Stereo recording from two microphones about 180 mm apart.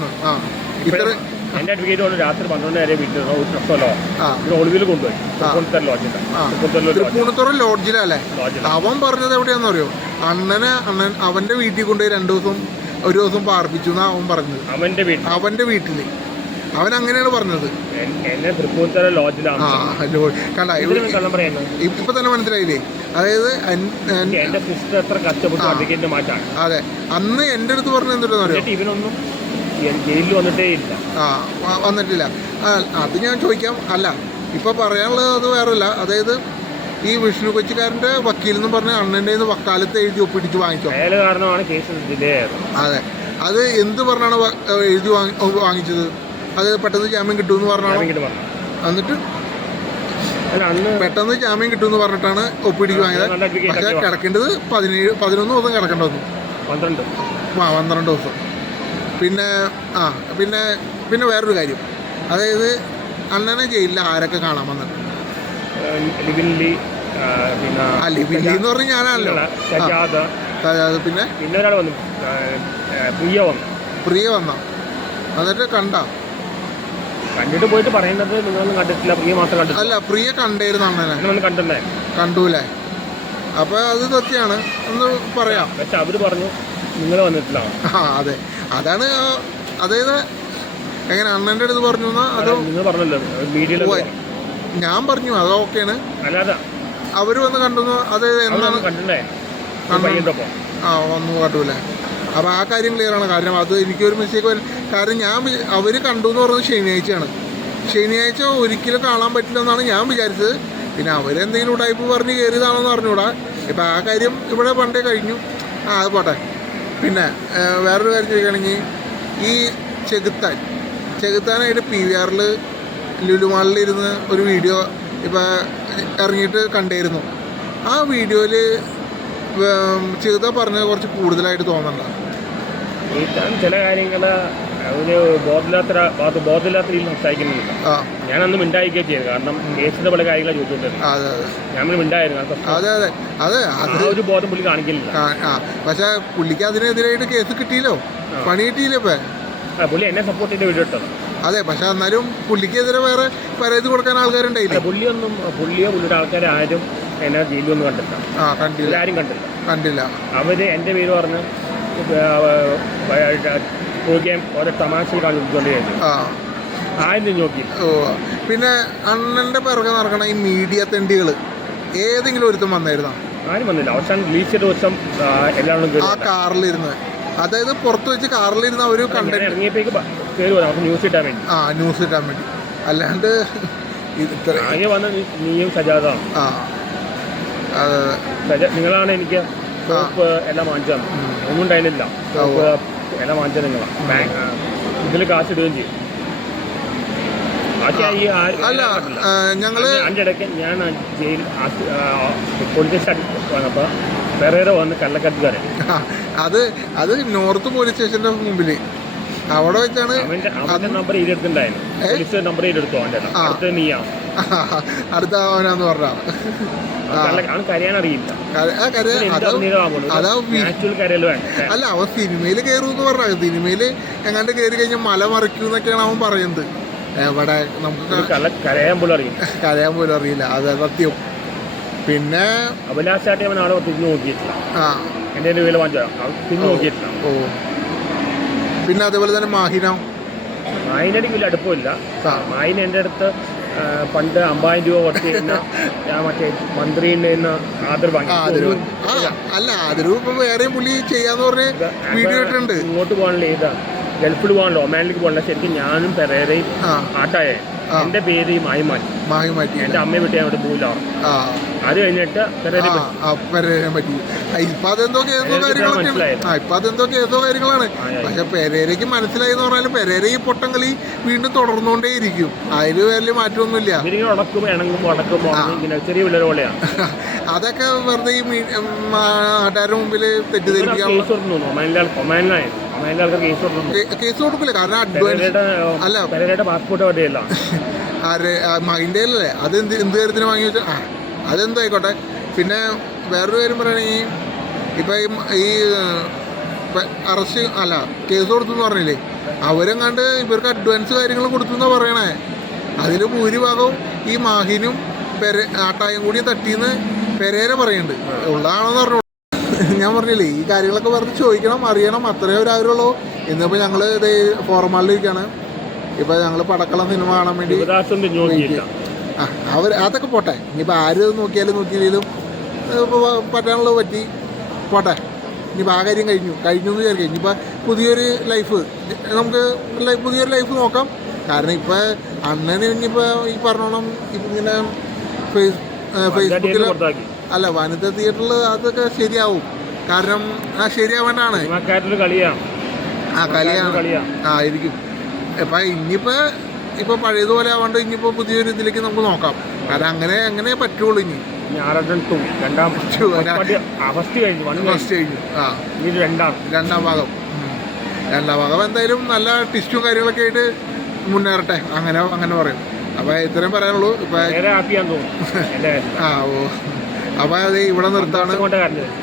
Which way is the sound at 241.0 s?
15° right (ahead or behind).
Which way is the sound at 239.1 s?
25° right (ahead or behind).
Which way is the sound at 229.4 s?
25° right (ahead or behind).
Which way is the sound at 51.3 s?
15° right (ahead or behind).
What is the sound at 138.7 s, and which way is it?
Speech, 30° left (ahead or behind).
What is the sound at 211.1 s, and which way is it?
Speech, 10° right (ahead or behind).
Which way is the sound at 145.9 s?
25° right (ahead or behind).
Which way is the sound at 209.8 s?
25° right (ahead or behind).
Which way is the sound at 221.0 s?
10° right (ahead or behind).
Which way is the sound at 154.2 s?
20° right (ahead or behind).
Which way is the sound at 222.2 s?
20° right (ahead or behind).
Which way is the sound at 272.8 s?
20° right (ahead or behind).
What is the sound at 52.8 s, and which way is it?
Speech, 15° right (ahead or behind).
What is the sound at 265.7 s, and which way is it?
Speech, 20° right (ahead or behind).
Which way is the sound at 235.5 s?
15° right (ahead or behind).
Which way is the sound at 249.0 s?
25° right (ahead or behind).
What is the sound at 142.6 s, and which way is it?
A man's voice, 20° right (ahead or behind).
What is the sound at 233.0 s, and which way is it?
Speech, 15° right (ahead or behind).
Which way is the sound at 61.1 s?
10° right (ahead or behind).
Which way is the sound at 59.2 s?
20° right (ahead or behind).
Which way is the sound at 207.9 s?
25° right (ahead or behind).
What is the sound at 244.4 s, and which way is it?
Speech, 15° right (ahead or behind).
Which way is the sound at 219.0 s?
20° right (ahead or behind).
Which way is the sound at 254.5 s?
15° right (ahead or behind).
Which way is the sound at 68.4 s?
15° right (ahead or behind).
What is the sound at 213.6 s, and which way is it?
Speech, 10° right (ahead or behind).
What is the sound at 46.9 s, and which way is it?
Speech, 20° right (ahead or behind).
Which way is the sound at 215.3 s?
25° right (ahead or behind).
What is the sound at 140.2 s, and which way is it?
Speech, 25° left (ahead or behind).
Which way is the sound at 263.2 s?
20° right (ahead or behind).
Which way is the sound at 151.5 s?
20° right (ahead or behind).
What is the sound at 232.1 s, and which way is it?
Music, 25° right (ahead or behind).